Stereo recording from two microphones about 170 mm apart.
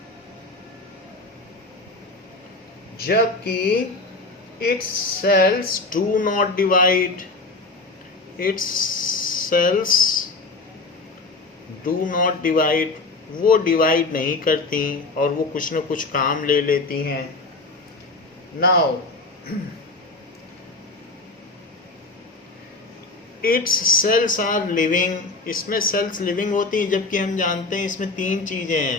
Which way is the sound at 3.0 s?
65° left (ahead or behind).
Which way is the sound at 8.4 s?
55° left (ahead or behind).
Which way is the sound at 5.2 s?
65° left (ahead or behind).